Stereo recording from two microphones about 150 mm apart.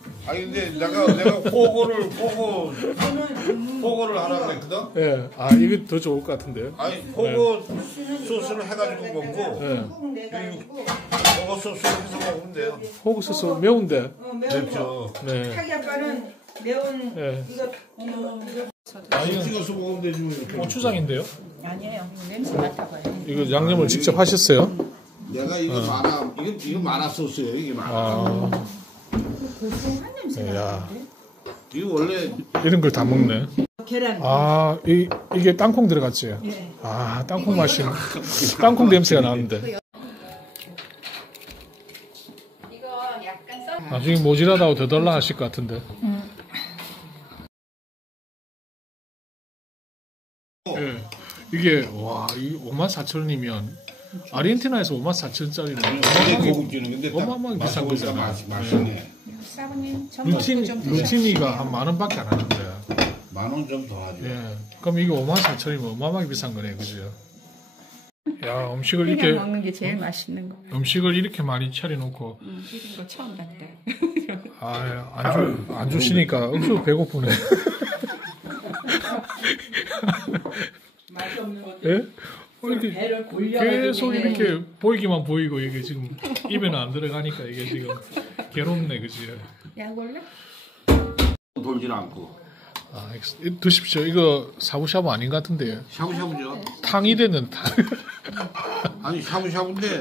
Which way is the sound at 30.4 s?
15° right (ahead or behind).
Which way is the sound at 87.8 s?
60° right (ahead or behind).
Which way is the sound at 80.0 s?
10° right (ahead or behind).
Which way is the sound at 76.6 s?
20° right (ahead or behind).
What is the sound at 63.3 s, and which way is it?
Speech, 85° right.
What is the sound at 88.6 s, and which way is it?
Speech, 5° left (ahead or behind).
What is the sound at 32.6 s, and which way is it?
Speech, 20° right (ahead or behind).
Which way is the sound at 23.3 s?
10° right (ahead or behind).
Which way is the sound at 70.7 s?
5° right (ahead or behind).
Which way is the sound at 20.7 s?
10° left (ahead or behind).